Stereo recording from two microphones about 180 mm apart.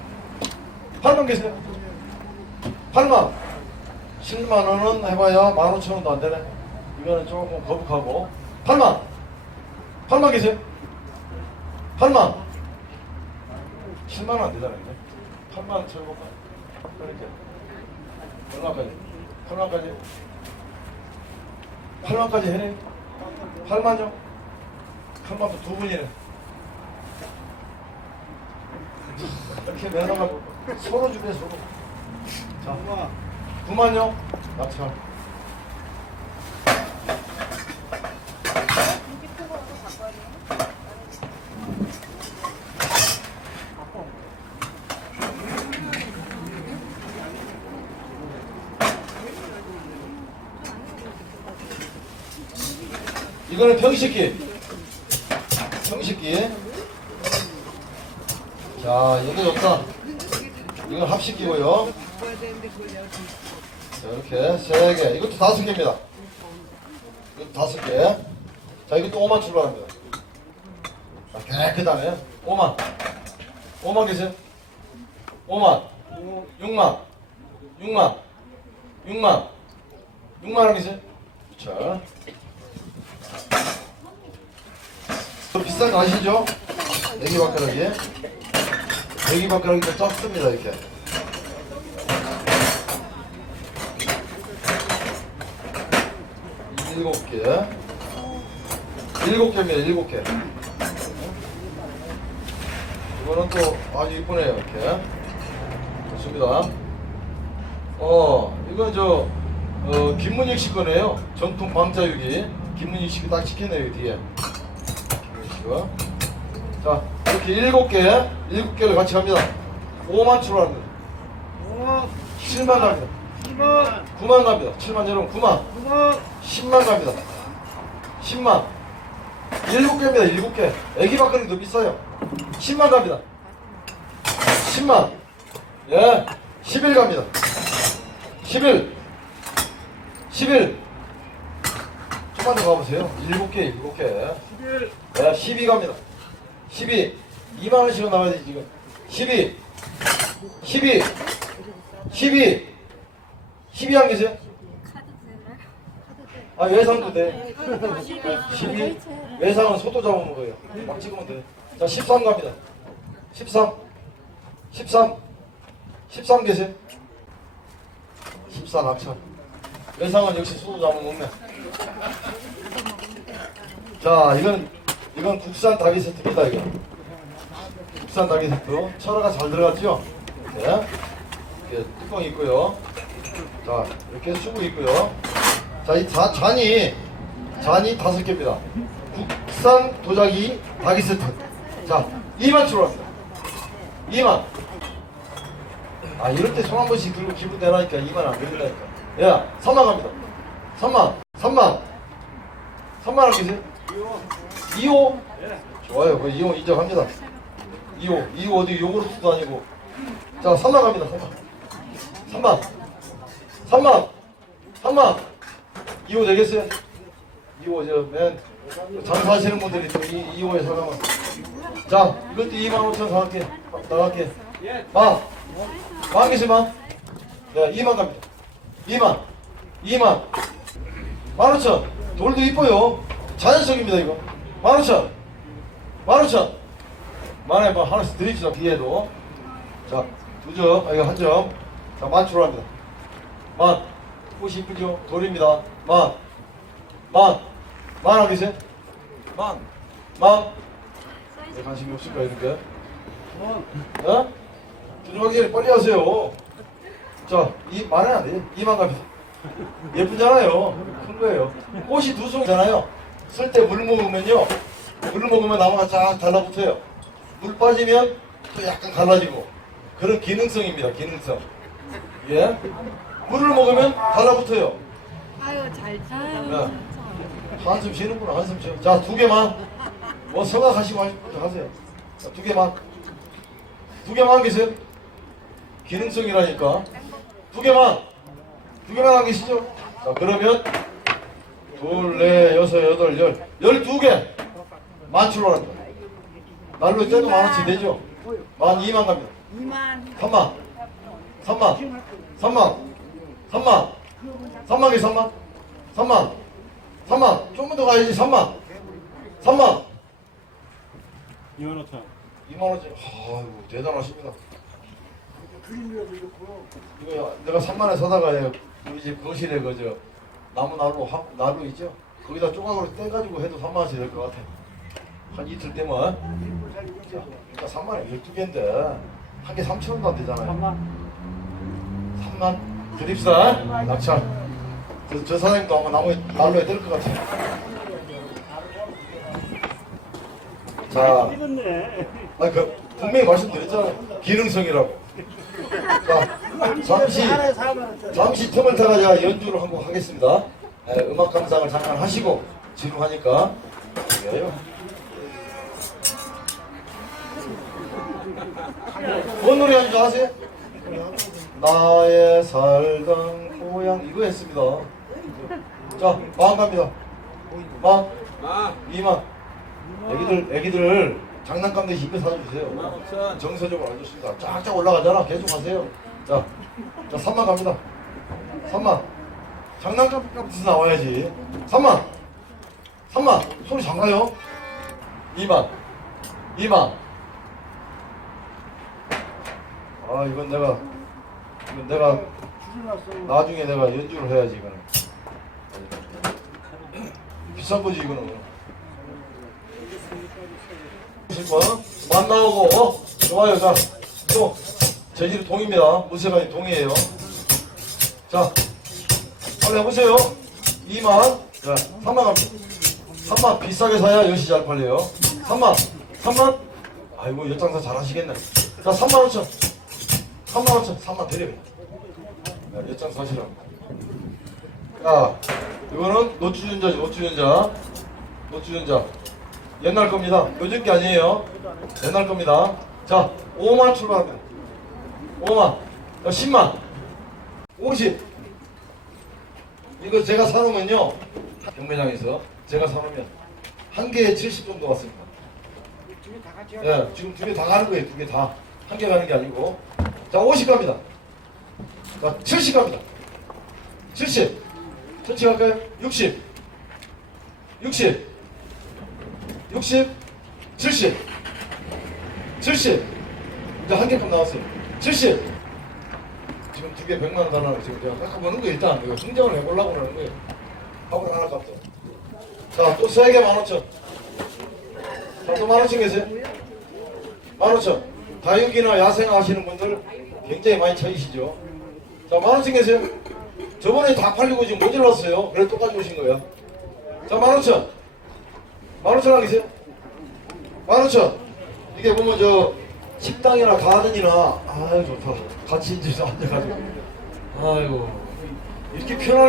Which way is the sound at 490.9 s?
55° right (ahead or behind).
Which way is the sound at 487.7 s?
55° right (ahead or behind).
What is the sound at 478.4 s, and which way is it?
A man's voice, 60° right (ahead or behind).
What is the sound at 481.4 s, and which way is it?
A man's voice, 55° right (ahead or behind).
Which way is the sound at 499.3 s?
55° right (ahead or behind).